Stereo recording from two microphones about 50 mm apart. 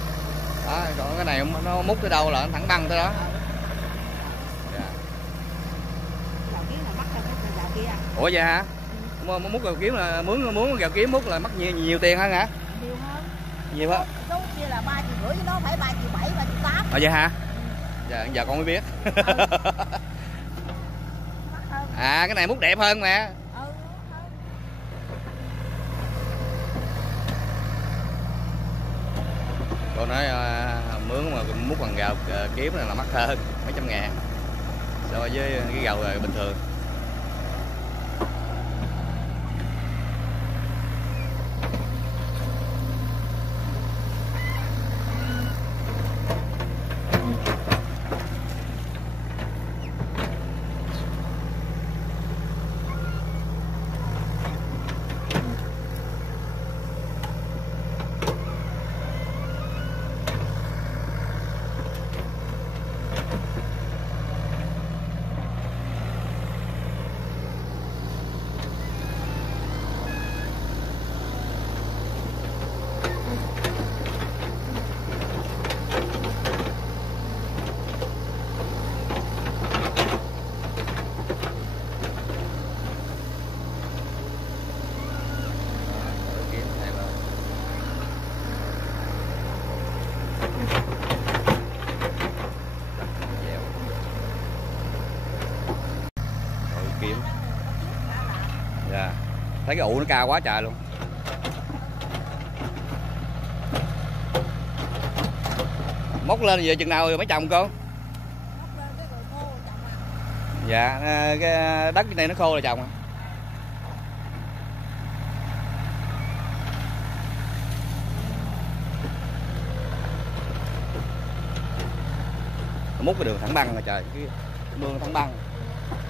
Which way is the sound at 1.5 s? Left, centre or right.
Right.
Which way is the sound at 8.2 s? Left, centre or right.
Right.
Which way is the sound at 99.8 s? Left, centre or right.
Right.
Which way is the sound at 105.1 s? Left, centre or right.
Right.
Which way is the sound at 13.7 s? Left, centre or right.
Right.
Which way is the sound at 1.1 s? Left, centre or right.
Centre.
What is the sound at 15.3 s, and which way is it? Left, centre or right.
Vehicle, right.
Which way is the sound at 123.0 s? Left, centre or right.
Right.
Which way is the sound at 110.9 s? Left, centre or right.
Right.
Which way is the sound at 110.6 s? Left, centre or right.
Right.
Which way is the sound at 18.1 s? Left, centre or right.
Centre.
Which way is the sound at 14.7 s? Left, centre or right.
Right.